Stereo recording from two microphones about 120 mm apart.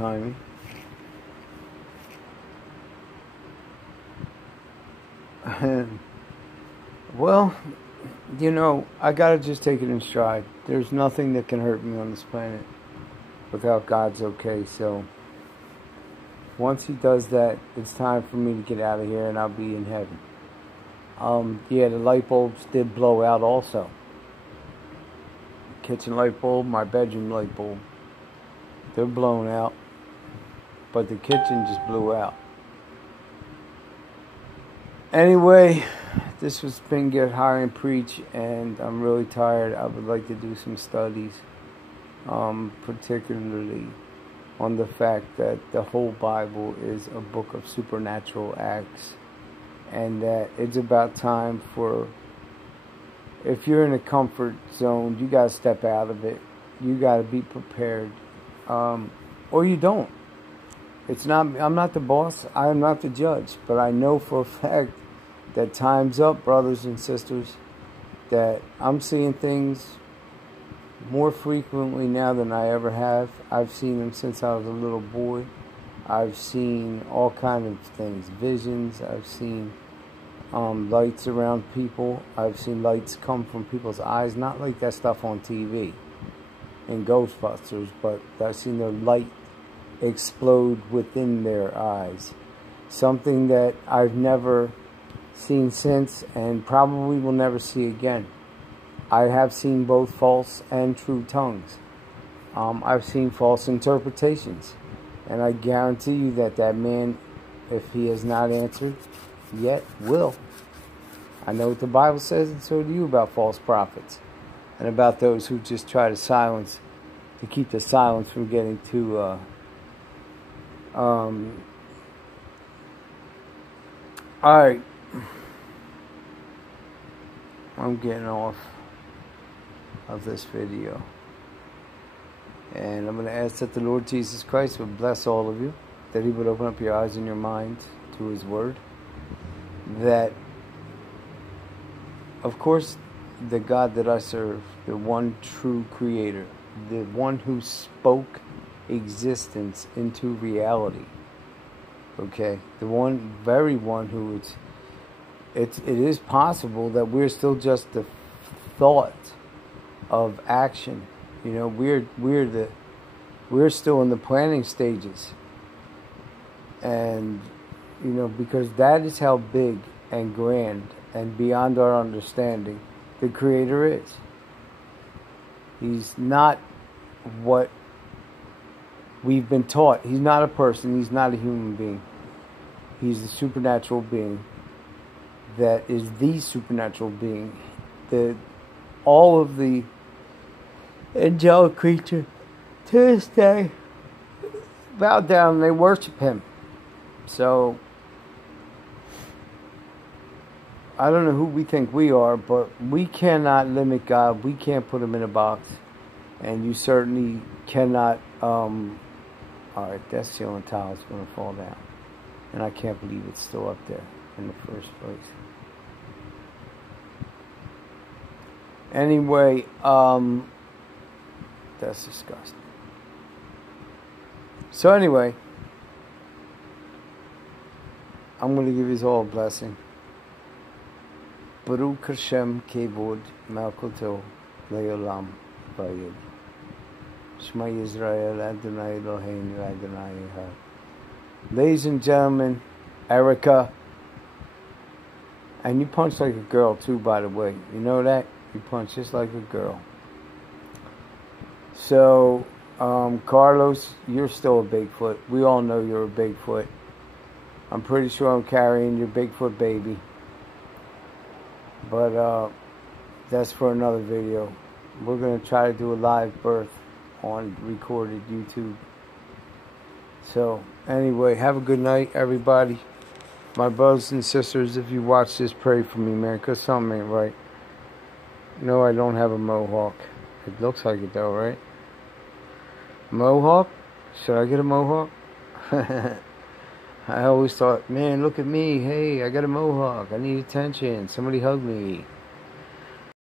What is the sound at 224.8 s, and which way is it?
Speech, 10° right (ahead or behind).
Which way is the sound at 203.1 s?
15° right (ahead or behind).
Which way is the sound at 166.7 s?
10° right (ahead or behind).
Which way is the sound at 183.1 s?
10° right (ahead or behind).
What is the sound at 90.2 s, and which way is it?
Speech, 20° right (ahead or behind).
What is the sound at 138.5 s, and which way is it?
Speech, centre (ahead or behind).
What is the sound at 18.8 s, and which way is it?
Speech, 30° right (ahead or behind).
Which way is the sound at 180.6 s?
10° right (ahead or behind).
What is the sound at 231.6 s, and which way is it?
Speech, 10° right (ahead or behind).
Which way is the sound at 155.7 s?
15° right (ahead or behind).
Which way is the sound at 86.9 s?
25° right (ahead or behind).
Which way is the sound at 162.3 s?
10° right (ahead or behind).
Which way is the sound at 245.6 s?
15° right (ahead or behind).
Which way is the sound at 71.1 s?
25° right (ahead or behind).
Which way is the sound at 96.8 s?
15° right (ahead or behind).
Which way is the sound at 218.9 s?
15° right (ahead or behind).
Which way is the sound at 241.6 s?
10° right (ahead or behind).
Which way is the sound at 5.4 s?
15° left (ahead or behind).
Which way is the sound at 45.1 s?
10° right (ahead or behind).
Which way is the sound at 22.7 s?
15° right (ahead or behind).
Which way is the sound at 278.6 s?
10° right (ahead or behind).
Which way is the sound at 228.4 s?
15° right (ahead or behind).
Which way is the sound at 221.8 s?
10° right (ahead or behind).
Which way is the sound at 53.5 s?
15° right (ahead or behind).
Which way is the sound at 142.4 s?
10° right (ahead or behind).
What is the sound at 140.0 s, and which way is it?
Speech, 5° right (ahead or behind).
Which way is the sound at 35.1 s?
5° right (ahead or behind).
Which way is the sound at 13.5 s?
10° right (ahead or behind).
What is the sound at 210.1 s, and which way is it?
Speech, 15° right (ahead or behind).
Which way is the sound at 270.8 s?
10° right (ahead or behind).